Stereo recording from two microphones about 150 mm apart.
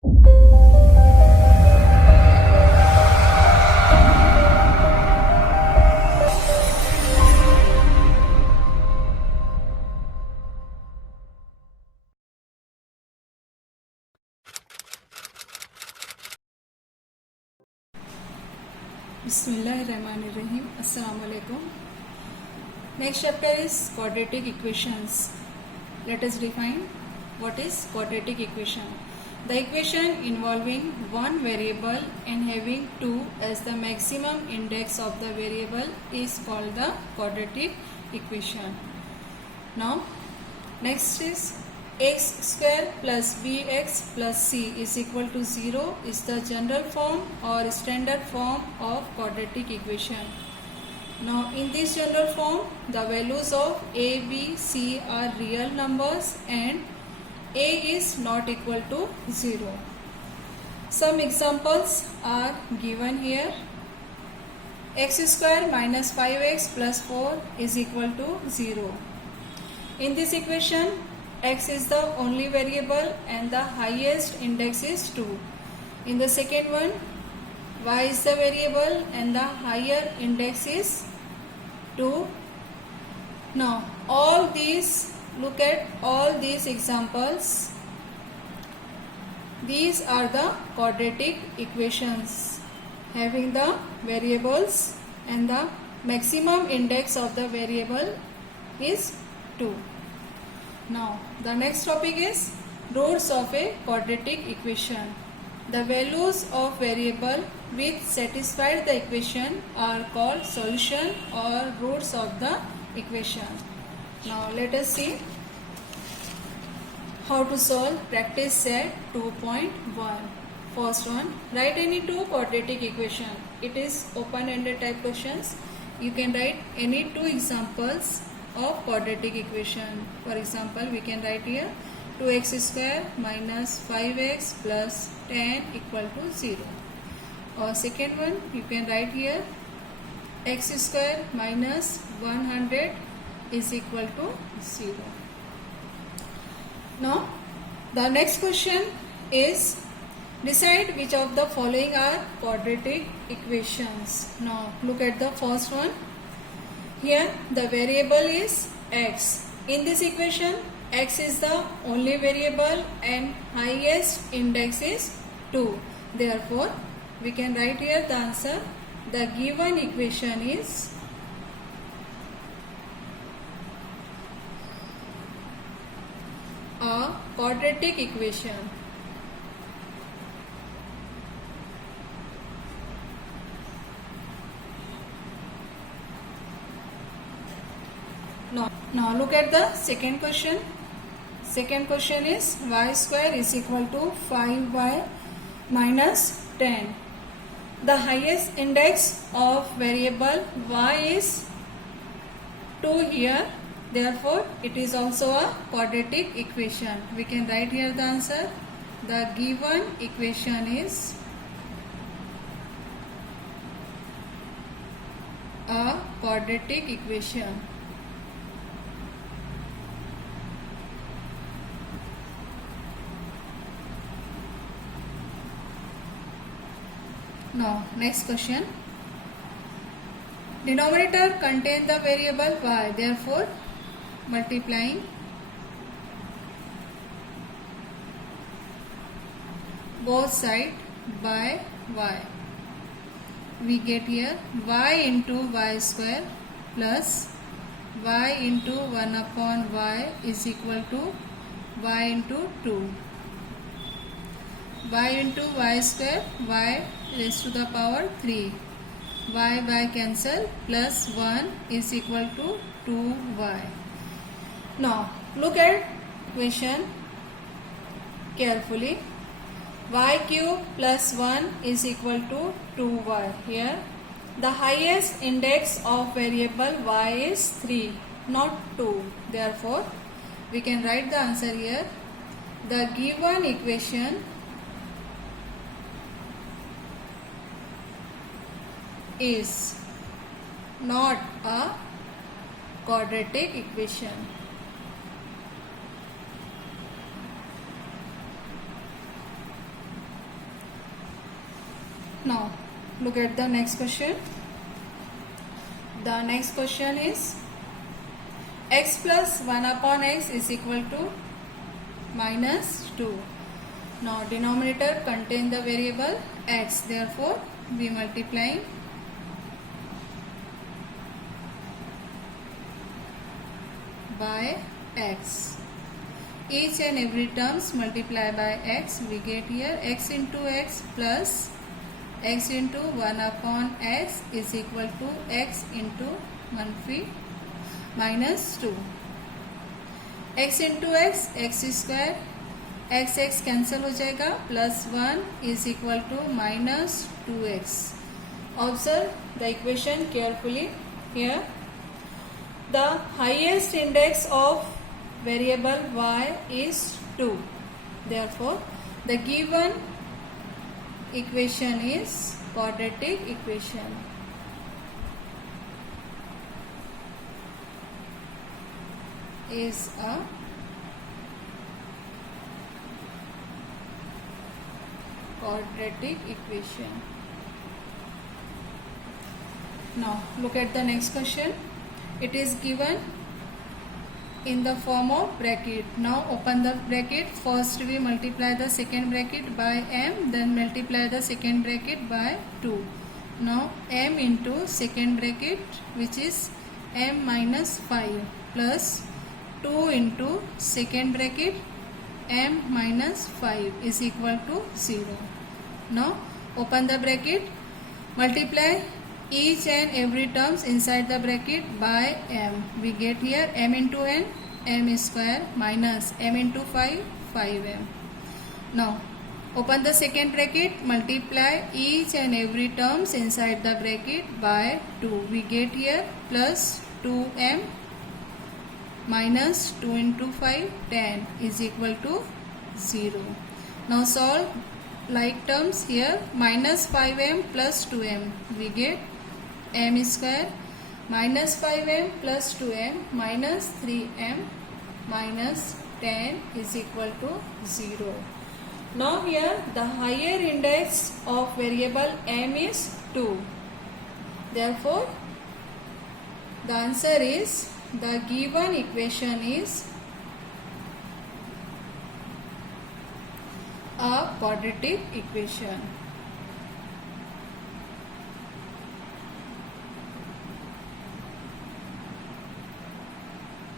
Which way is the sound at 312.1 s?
60° left (ahead or behind).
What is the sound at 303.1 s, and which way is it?
A woman's voice, 55° left (ahead or behind).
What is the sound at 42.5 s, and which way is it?
A woman's voice, 45° left (ahead or behind).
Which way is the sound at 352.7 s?
55° left (ahead or behind).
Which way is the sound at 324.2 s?
65° left (ahead or behind).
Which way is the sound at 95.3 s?
50° left (ahead or behind).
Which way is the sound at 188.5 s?
45° left (ahead or behind).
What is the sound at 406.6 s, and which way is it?
A woman's voice, 70° left (ahead or behind).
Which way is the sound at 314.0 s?
55° left (ahead or behind).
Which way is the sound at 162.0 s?
60° left (ahead or behind).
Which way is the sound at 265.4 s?
55° left (ahead or behind).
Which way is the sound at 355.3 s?
55° left (ahead or behind).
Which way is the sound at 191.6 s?
50° left (ahead or behind).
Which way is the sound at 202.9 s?
55° left (ahead or behind).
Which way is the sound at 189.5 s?
45° left (ahead or behind).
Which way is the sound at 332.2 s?
70° left (ahead or behind).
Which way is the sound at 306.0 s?
50° left (ahead or behind).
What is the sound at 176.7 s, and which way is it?
A woman's voice, 60° left (ahead or behind).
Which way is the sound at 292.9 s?
60° left (ahead or behind).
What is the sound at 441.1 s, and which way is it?
A woman's voice, 65° left (ahead or behind).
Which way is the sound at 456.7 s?
60° left (ahead or behind).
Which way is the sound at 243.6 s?
70° left (ahead or behind).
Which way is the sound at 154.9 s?
60° left (ahead or behind).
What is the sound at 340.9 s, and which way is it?
A woman's voice, 70° left (ahead or behind).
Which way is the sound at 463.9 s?
55° left (ahead or behind).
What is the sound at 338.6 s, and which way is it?
A woman's voice, 75° left (ahead or behind).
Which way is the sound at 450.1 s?
55° left (ahead or behind).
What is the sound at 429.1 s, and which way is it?
A woman's voice, 65° left (ahead or behind).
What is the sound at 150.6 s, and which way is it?
A woman's voice, 50° left (ahead or behind).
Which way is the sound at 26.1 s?
45° left (ahead or behind).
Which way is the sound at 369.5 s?
60° left (ahead or behind).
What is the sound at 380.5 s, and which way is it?
A woman's voice, 50° left (ahead or behind).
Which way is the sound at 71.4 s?
45° left (ahead or behind).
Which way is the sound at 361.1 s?
65° left (ahead or behind).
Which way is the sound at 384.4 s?
65° left (ahead or behind).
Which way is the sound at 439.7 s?
70° left (ahead or behind).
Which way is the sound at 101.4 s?
45° left (ahead or behind).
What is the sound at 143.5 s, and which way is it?
A woman's voice, 60° left (ahead or behind).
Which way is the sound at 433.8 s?
75° left (ahead or behind).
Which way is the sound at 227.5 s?
70° left (ahead or behind).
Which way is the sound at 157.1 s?
60° left (ahead or behind).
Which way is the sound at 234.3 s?
70° left (ahead or behind).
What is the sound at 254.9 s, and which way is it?
Speech, 75° left (ahead or behind).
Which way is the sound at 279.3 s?
60° left (ahead or behind).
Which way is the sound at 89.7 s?
50° left (ahead or behind).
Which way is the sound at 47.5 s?
45° left (ahead or behind).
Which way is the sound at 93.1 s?
50° left (ahead or behind).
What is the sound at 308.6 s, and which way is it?
A woman's voice, 55° left (ahead or behind).